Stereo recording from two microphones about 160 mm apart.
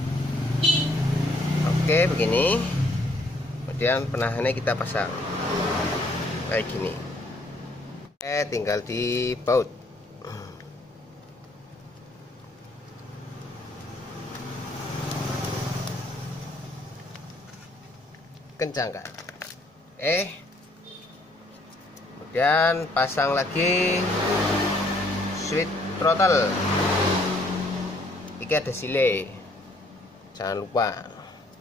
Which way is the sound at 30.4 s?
25° left (ahead or behind).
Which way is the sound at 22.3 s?
10° left (ahead or behind).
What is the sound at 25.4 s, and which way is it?
Speech, 20° left (ahead or behind).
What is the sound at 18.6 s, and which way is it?
Speech, 20° left (ahead or behind).